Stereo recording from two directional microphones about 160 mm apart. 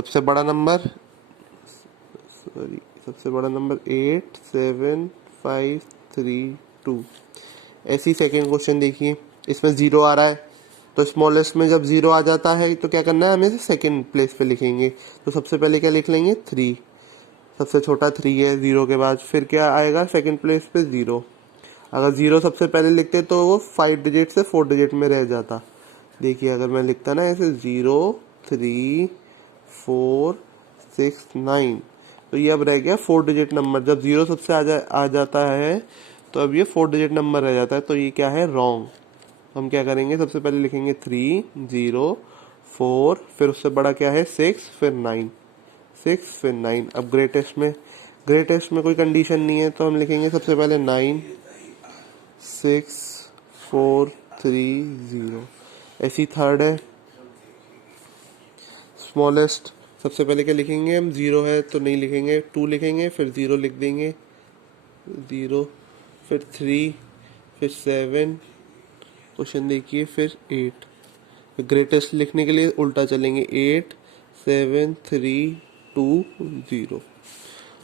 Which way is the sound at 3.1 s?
20° right (ahead or behind).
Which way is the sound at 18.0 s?
20° right (ahead or behind).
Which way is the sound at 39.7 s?
10° right (ahead or behind).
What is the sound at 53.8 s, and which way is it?
Speech, 15° right (ahead or behind).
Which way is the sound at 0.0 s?
25° right (ahead or behind).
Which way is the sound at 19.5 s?
15° right (ahead or behind).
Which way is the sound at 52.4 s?
20° right (ahead or behind).